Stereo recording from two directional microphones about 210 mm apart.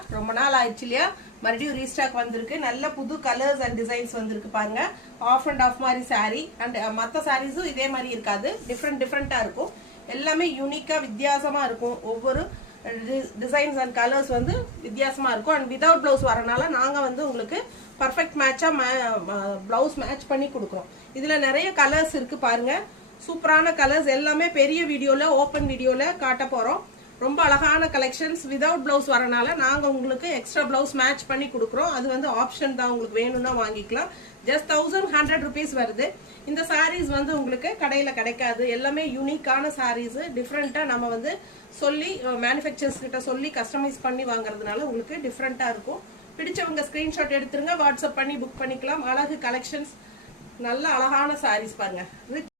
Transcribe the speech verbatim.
ரொம்ப நாள் ஆயிடுச்சு இல்லையா, மறுபடியும் ரீஸ்டாக் வந்திருக்கு. நல்ல புது கலர்ஸ் அண்ட் டிசைன்ஸ் வந்திருக்கு பாருங்க. ஆஃப் அண்ட் ஆஃப் மாதிரி சாரீ அண்ட் மற்ற சாரீஸும் இதே மாதிரி இருக்காது, டிஃப்ரெண்ட் டிஃப்ரெண்டா இருக்கும். எல்லாமே யூனிக்கா வித்தியாசமா இருக்கும். ஒவ்வொரு டிசைன்ஸ் அண்ட் கலர்ஸ் வந்து வித்தியாசமா இருக்கும். அண்ட் வித்வுட் பிளவுஸ் வரனால நாங்க வந்து உங்களுக்கு பர்ஃபெக்ட் மேட்சா பிளவுஸ் மேட்ச் பண்ணி கொடுக்குறோம். இதுல நிறைய கலர்ஸ் இருக்கு பாருங்க, சூப்பரான கலர்ஸ். எல்லாமே பெரிய வீடியோல ஓப்பன் வீடியோல காட்ட போறோம். ரொம்ப அழகான கலெக்ஷன்ஸ். வித்வுட் பிளவுஸ் வரனால நாங்க உங்களுக்கு எக்ஸ்ட்ரா பிளவுஸ் மேட்ச் பண்ணி கொடுக்குறோம். அது வந்து ஆப்ஷன் தான், உங்களுக்கு வேணும்னா வாங்கிக்கலாம். ஜஸ்ட் தௌசண்ட் ஹண்ட்ரட் ருபீஸ் வருது. இந்த சாரீஸ் வந்து உங்களுக்கு கடையில கிடைக்காது. எல்லாமே யூனிக்கான சாரீஸ், டிஃப்ரெண்டா நம்ம வந்து சொல்லி மேனுஃபேக்சர்ஸ் கிட்ட சொல்லி கஸ்டமைஸ் பண்ணி வாங்குறதுனால உங்களுக்கு டிஃப்ரெண்டா இருக்கும். பிடிச்சவங்க ஸ்கிரீன்ஷாட் எடுத்துருங்க, வாட்ஸ்அப் பண்ணி புக் பண்ணிக்கலாம். அழகு கலெக்ஷன்ஸ், நல்ல அழகான சாரீஸ் பாருங்க.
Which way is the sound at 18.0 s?
45° left (ahead or behind).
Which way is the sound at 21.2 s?
45° left (ahead or behind).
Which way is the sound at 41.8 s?
50° left (ahead or behind).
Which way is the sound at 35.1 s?
50° left (ahead or behind).